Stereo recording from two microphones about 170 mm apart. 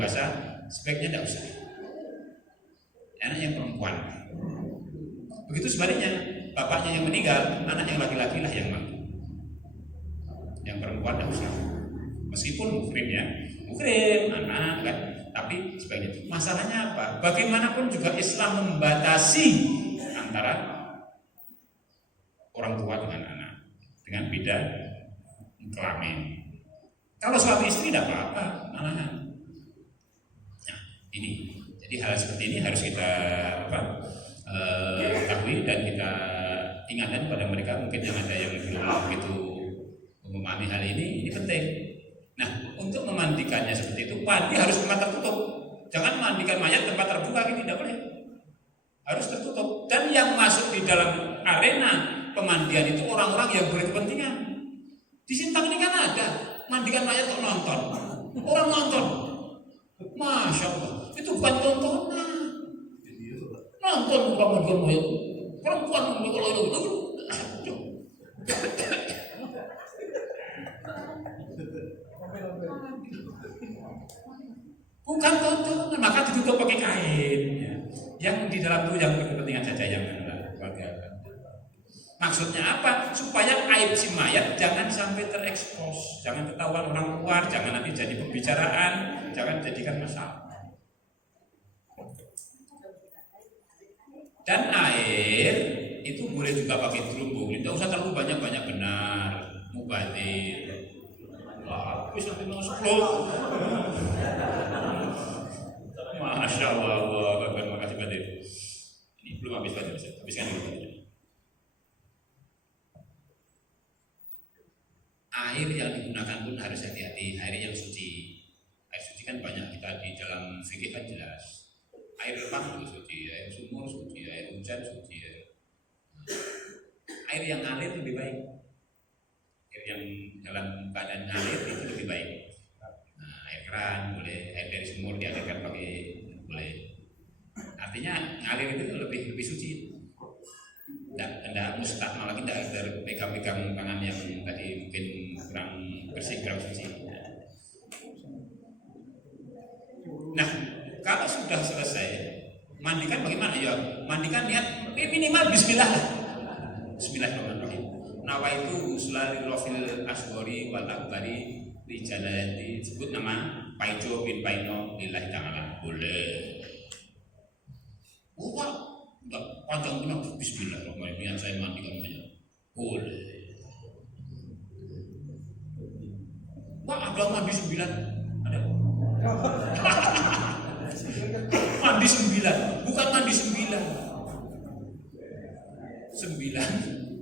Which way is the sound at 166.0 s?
50° right (ahead or behind).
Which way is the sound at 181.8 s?
50° right (ahead or behind).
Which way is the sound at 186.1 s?
50° right (ahead or behind).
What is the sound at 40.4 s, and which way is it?
A man's voice, 50° right (ahead or behind).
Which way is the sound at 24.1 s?
50° right (ahead or behind).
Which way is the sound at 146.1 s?
50° right (ahead or behind).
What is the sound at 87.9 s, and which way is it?
A woman's voice, 50° right (ahead or behind).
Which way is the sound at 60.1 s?
50° right (ahead or behind).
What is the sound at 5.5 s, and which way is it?
A woman's voice, 50° right (ahead or behind).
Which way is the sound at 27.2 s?
50° right (ahead or behind).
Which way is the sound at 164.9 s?
50° right (ahead or behind).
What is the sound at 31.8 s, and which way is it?
A man's voice, 50° right (ahead or behind).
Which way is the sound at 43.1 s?
50° right (ahead or behind).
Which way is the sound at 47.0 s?
50° right (ahead or behind).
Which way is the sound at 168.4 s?
50° right (ahead or behind).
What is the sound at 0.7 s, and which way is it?
A woman's voice, 50° right (ahead or behind).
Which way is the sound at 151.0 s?
50° right (ahead or behind).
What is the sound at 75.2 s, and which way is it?
A woman's voice, 50° right (ahead or behind).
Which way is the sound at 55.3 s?
50° right (ahead or behind).